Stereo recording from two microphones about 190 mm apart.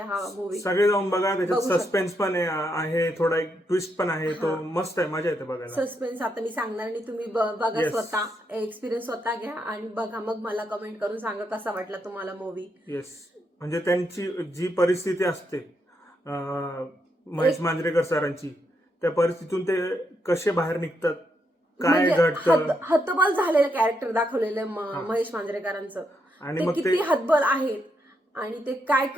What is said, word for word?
हा मूवी सगळे जाऊन बघा. त्याच्यात सस्पेन्स पण आहे, थोडा एक ट्विस्ट पण आहे, तो मस्त आहे, मजा येते बघायला. सस्पेन्स आता मी सांगणार आणि तुम्ही बघा, स्वतः एक्सपिरियन्स स्वतः घ्या आणि बघा, मग मला कमेंट करून सांगा कसा वाटला तुम्हाला मूवी. येस, म्हणजे त्यांची जी परिस्थिती असते महेश मांजरेकर सरांची, त्या परिस्थितीतून ते कसे बाहेर निघतात, काय घडतं, हतबल झालेलं कॅरेक्टर दाखवलेलं महेश मांजरेकरांचं, आणि किती हतबल आहेत आणि ते काय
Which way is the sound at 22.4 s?
10° right (ahead or behind).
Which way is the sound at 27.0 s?
10° right (ahead or behind).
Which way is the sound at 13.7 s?
15° left (ahead or behind).